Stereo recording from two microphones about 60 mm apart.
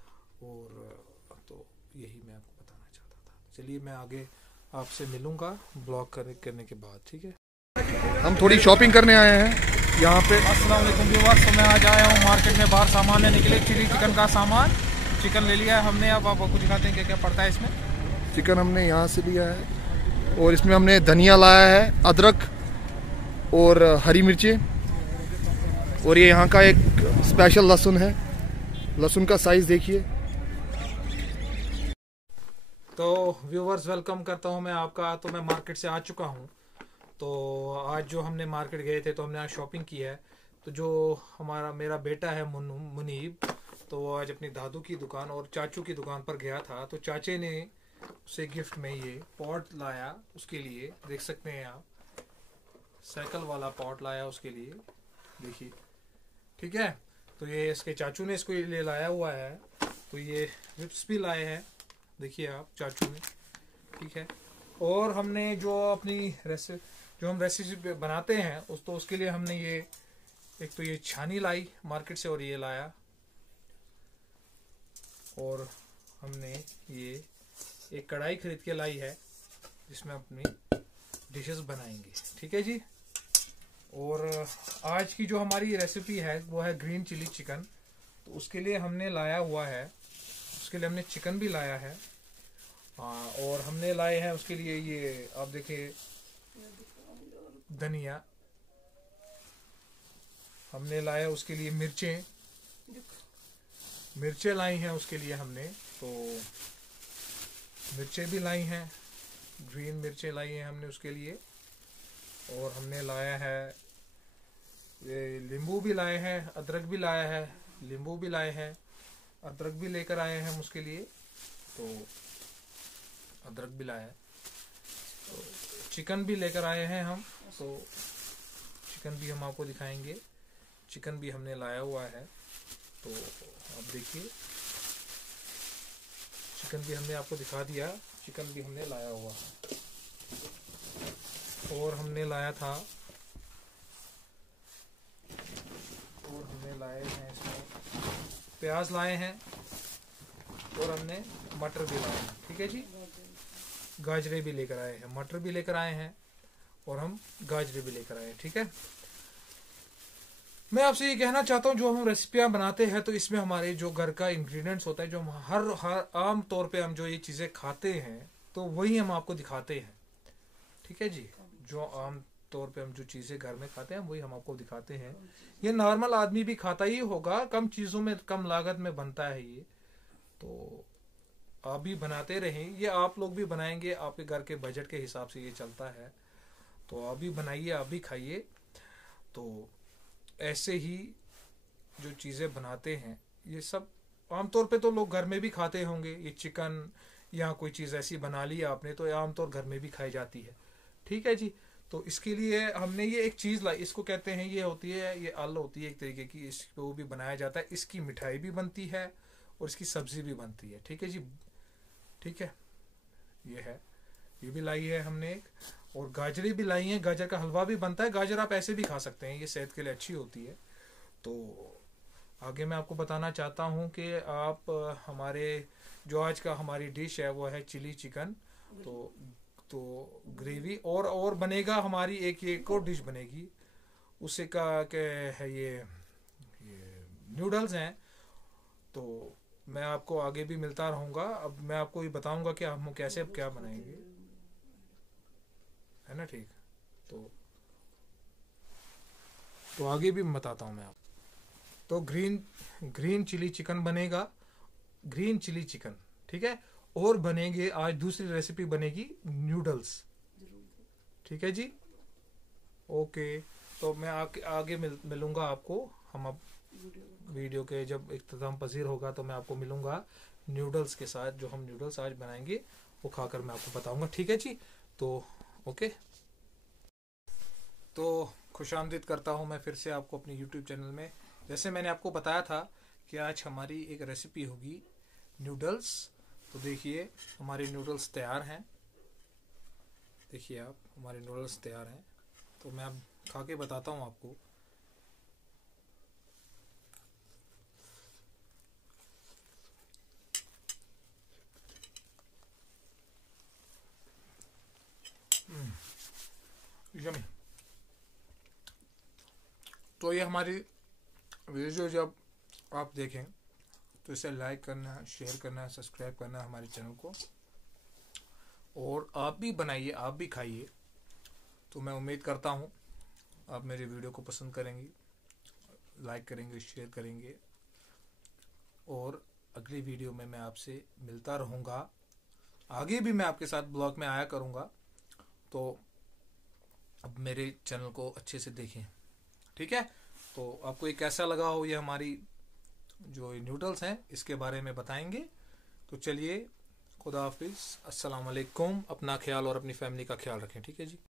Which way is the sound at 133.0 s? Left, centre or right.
Right.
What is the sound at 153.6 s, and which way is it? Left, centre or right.
Speech, centre.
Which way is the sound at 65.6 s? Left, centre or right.
Left.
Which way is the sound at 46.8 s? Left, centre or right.
Right.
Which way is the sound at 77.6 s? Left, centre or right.
Centre.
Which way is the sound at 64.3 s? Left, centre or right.
Left.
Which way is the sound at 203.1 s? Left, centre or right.
Centre.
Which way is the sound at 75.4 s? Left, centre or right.
Right.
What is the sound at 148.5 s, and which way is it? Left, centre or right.
Speech, centre.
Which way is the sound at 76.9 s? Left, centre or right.
Centre.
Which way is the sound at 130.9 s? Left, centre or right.
Centre.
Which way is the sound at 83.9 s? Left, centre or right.
Right.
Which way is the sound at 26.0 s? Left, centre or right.
Centre.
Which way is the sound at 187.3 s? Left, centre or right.
Centre.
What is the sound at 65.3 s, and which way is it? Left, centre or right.
Music, left.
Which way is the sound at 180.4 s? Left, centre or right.
Right.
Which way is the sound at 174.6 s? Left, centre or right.
Centre.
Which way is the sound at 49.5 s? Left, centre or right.
Centre.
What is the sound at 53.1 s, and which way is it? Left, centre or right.
Speech, centre.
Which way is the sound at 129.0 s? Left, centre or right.
Centre.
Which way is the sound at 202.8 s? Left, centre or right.
Centre.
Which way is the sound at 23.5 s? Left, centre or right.
Left.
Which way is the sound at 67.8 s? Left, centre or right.
Right.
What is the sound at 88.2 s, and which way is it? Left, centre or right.
Speech, left.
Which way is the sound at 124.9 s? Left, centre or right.
Centre.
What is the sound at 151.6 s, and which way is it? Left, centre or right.
Speech, centre.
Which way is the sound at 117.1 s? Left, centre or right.
Right.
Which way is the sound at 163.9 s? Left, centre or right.
Centre.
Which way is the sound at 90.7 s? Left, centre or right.
Centre.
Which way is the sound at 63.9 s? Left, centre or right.
Centre.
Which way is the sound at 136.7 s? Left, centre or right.
Centre.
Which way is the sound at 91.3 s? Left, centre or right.
Right.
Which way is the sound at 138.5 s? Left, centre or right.
Right.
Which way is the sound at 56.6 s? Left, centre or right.
Centre.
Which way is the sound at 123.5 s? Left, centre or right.
Centre.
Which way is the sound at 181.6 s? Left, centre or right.
Centre.